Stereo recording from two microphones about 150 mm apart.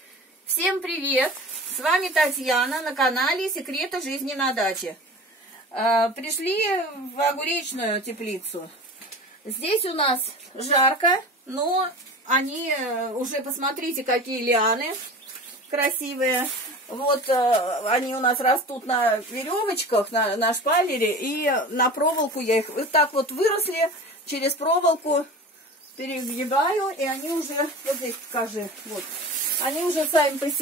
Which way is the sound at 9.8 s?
40° left (ahead or behind).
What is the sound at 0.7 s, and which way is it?
A woman's voice, 10° right (ahead or behind).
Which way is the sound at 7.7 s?
45° left (ahead or behind).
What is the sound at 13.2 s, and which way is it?
A woman's voice, 60° right (ahead or behind).